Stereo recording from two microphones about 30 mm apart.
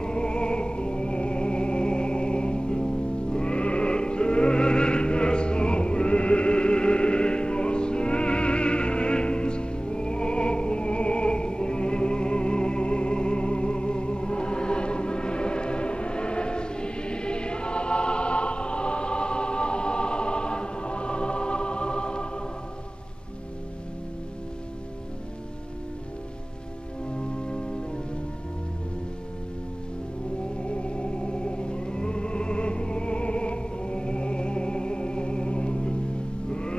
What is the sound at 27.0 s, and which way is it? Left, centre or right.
Music, left.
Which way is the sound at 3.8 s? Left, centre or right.
Left.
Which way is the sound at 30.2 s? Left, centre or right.
Left.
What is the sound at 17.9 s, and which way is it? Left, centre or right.
Choir, left.